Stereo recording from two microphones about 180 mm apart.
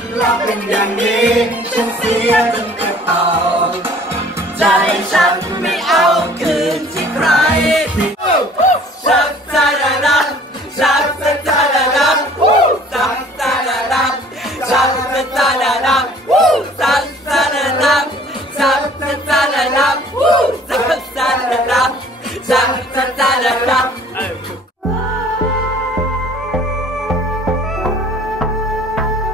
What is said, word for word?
เราเป็นอย่างนี้ฉันเสียจนเกิดต่อใจฉันไม่เอาคืนที่ใครจับใจระดับจับใจระดับจับใจระดับจับใจระดับจับใจระดับจับใจระดับจับใจระดับจับใจระดับ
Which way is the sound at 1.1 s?
Centre (ahead or behind).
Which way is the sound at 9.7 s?
Centre (ahead or behind).